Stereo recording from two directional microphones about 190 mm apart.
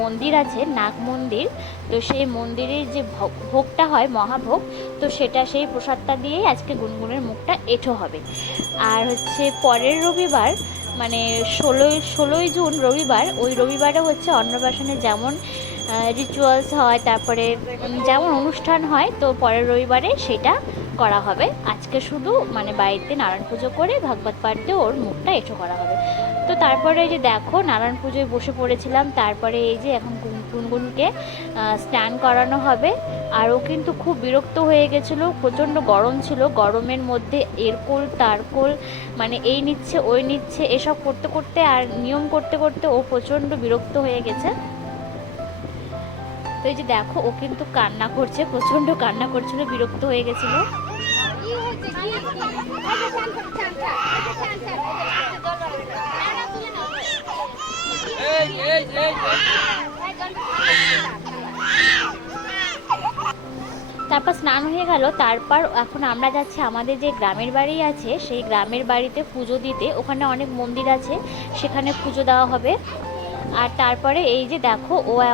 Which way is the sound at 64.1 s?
30° left (ahead or behind).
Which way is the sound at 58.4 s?
25° right (ahead or behind).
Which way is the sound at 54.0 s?
Centre (ahead or behind).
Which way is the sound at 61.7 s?
Centre (ahead or behind).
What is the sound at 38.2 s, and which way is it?
Speech, 35° left (ahead or behind).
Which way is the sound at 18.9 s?
30° left (ahead or behind).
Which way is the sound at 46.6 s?
35° left (ahead or behind).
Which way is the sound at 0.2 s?
35° left (ahead or behind).